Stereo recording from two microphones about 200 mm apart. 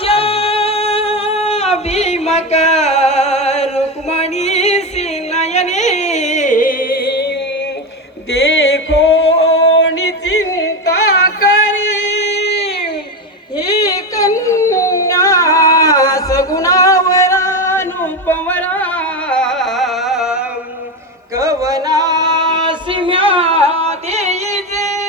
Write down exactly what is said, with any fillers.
भीमक Rukmini C नयनी देखो निचिंता करी ही कन्या सगुणावरानुपवरा कवना सिम्या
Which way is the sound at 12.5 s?
30° left (ahead or behind).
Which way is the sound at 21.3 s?
15° right (ahead or behind).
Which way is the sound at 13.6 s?
20° left (ahead or behind).